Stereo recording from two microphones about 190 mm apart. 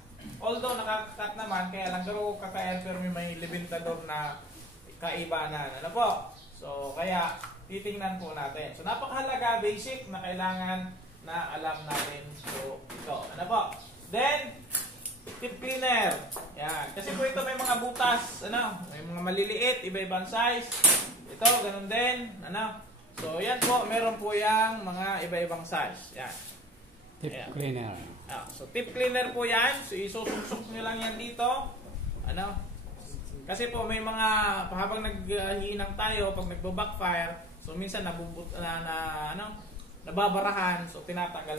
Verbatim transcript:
Although nakakakat naman, kaya lang pero kakayan pero may libintador na kaibanan. Ano po? So, kaya titingnan po natin. So, napakahalaga, basic na kailangan na alam natin. So, ito. Ano po? Then, tip cleaner. Yan. Kasi po ito may mga butas. Ano? May mga maliliit, iba-ibang size. Ito, ganun din. Ano? So, yan po. Meron po yung mga iba-ibang size. Yan. Tip Ayan. cleaner. Ah, so, tip cleaner po yan. So, isusuksok nyo lang yan dito. Ano? Kasi po, may mga, habang naghihinang tayo, pag nagbo-backfire, so, minsan nabubut, na, na, ano, nababarahan. So, tinatanggal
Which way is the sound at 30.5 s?
5° right (ahead or behind).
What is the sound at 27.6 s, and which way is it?
Speech, 35° right (ahead or behind).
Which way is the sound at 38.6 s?
10° left (ahead or behind).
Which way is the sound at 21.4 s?
10° left (ahead or behind).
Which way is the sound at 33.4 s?
10° left (ahead or behind).